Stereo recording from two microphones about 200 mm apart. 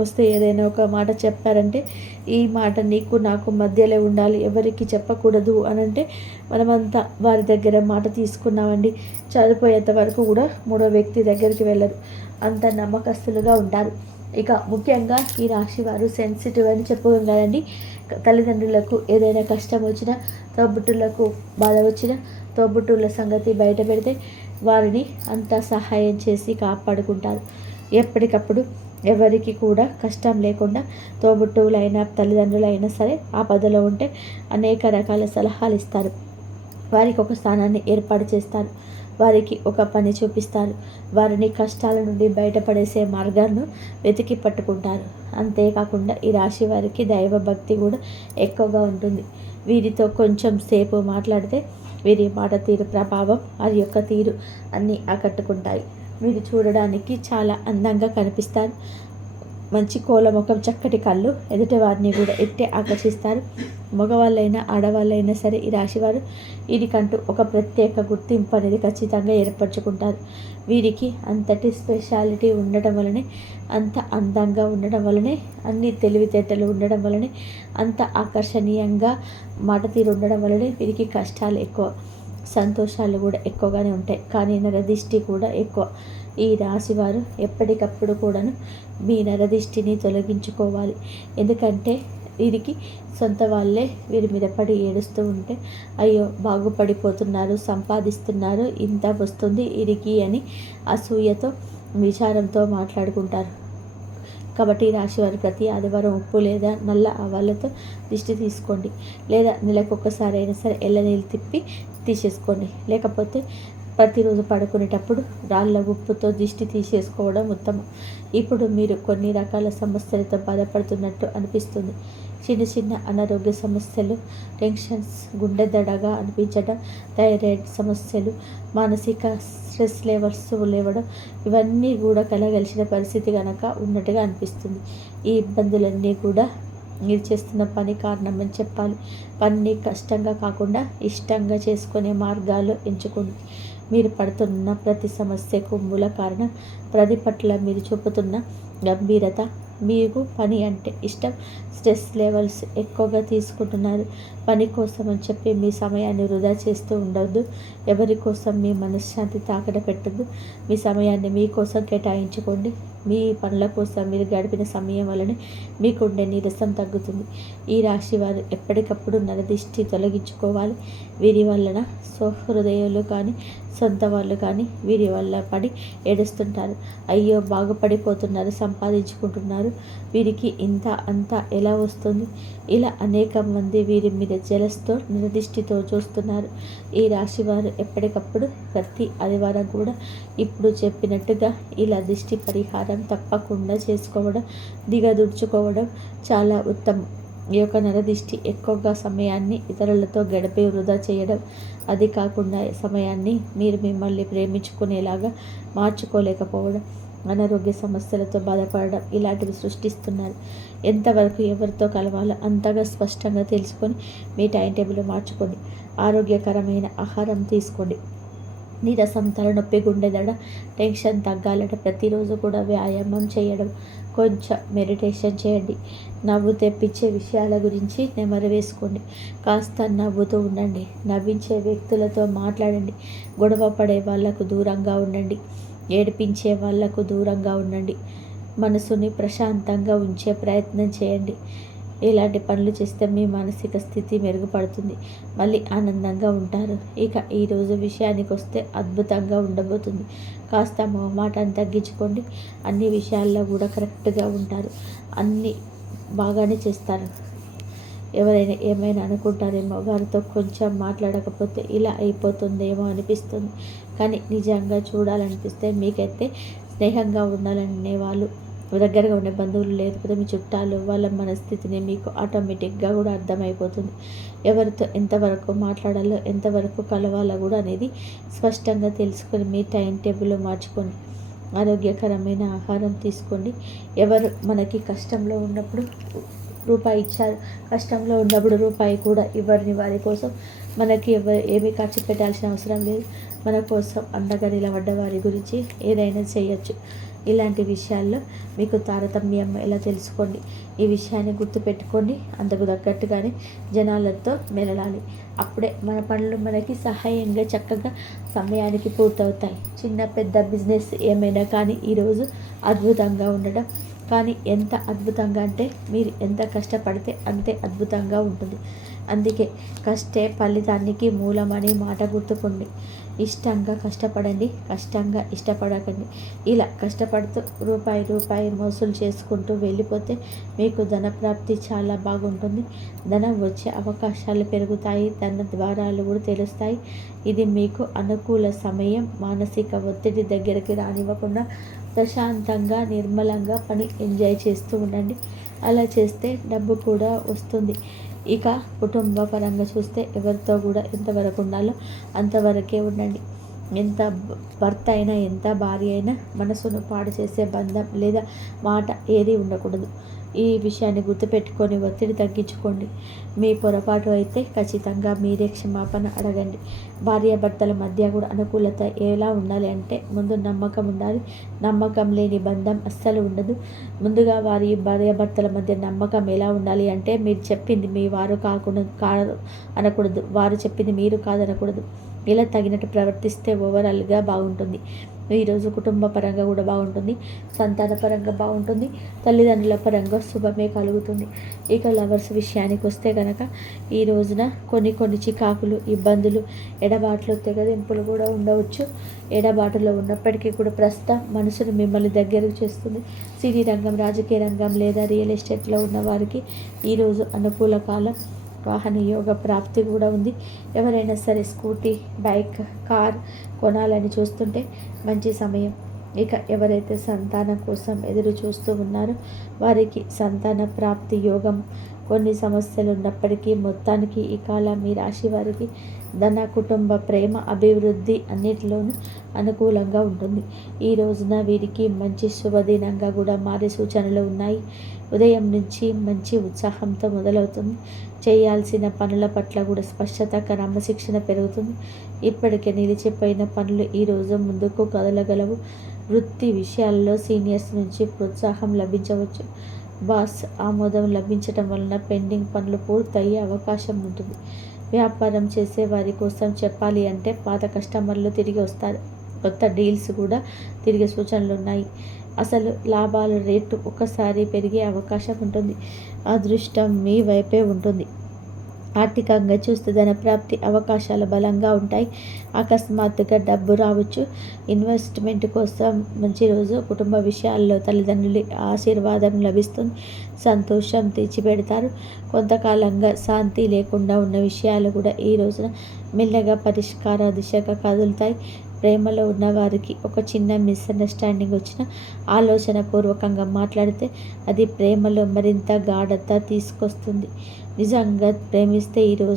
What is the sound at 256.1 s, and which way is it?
A woman's voice, 35° right (ahead or behind).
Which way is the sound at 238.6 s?
35° right (ahead or behind).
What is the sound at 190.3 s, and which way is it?
A woman's voice, 30° right (ahead or behind).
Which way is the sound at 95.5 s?
30° right (ahead or behind).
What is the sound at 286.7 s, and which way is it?
A woman's voice, 30° right (ahead or behind).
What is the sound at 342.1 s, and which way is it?
Speech, 35° right (ahead or behind).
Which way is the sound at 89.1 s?
35° right (ahead or behind).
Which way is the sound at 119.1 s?
35° right (ahead or behind).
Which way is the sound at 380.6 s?
35° right (ahead or behind).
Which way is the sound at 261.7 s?
35° right (ahead or behind).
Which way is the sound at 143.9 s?
35° right (ahead or behind).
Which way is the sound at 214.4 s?
35° right (ahead or behind).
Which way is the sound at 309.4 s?
35° right (ahead or behind).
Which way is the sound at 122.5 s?
30° right (ahead or behind).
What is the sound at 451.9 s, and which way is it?
A woman's voice, 35° right (ahead or behind).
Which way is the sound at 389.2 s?
30° right (ahead or behind).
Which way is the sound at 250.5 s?
35° right (ahead or behind).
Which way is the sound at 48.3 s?
35° right (ahead or behind).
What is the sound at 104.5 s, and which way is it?
A woman's voice, 35° right (ahead or behind).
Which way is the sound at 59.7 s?
35° right (ahead or behind).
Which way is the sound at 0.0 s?
35° right (ahead or behind).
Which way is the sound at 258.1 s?
35° right (ahead or behind).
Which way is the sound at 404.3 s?
35° right (ahead or behind).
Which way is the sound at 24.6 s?
35° right (ahead or behind).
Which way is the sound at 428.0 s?
35° right (ahead or behind).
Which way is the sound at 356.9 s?
35° right (ahead or behind).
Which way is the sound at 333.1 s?
35° right (ahead or behind).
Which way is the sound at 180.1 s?
30° right (ahead or behind).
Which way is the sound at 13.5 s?
35° right (ahead or behind).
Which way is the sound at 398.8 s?
45° right (ahead or behind).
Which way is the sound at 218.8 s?
35° right (ahead or behind).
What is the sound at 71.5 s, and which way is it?
A woman's voice, 30° right (ahead or behind).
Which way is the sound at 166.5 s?
30° right (ahead or behind).